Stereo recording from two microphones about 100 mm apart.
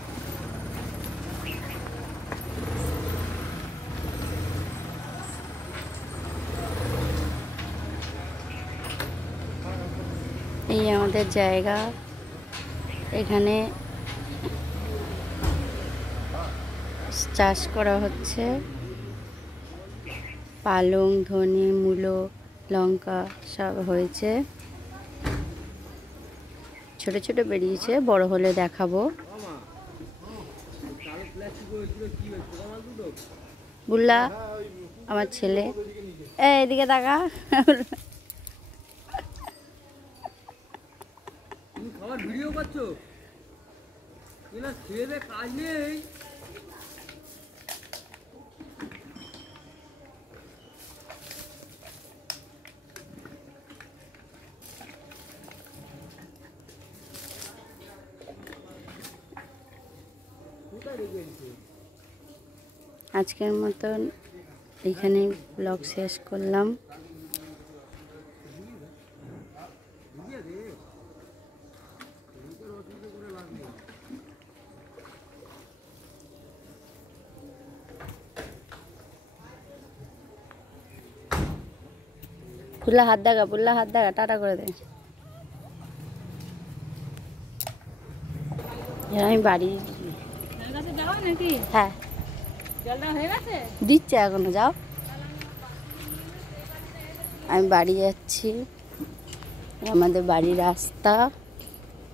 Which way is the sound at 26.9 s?
5° right (ahead or behind).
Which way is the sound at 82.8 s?
45° right (ahead or behind).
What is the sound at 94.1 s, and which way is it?
A woman's voice, 10° right (ahead or behind).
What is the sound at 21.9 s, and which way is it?
A woman's voice, 5° right (ahead or behind).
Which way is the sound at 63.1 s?
15° right (ahead or behind).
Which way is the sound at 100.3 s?
90° right.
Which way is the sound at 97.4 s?
30° right (ahead or behind).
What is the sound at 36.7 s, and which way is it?
Speech, 10° left (ahead or behind).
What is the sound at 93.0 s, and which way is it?
Speech, 25° left (ahead or behind).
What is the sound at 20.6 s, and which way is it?
A woman's voice, 10° right (ahead or behind).